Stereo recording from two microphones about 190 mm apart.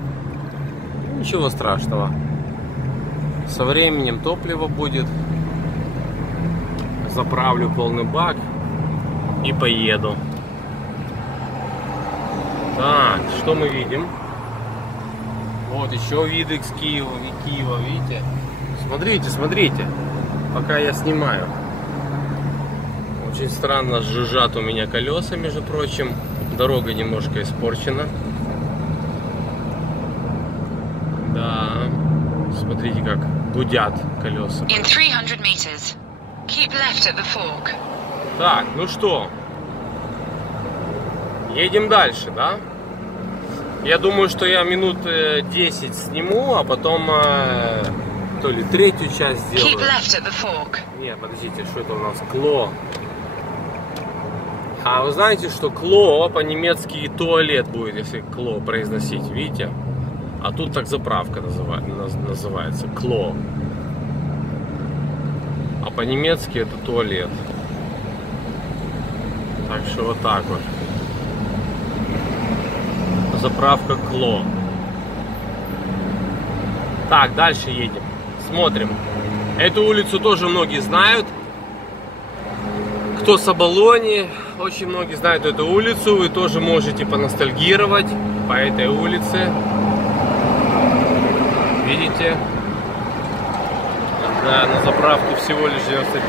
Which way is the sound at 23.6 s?
10° left (ahead or behind).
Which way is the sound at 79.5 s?
5° left (ahead or behind).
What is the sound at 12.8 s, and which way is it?
Speech, 10° left (ahead or behind).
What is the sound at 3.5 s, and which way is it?
Speech, 20° left (ahead or behind).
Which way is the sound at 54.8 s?
15° left (ahead or behind).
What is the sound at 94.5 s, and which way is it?
Speech, 5° left (ahead or behind).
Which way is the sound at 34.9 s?
65° right (ahead or behind).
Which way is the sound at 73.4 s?
5° left (ahead or behind).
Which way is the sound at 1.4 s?
15° left (ahead or behind).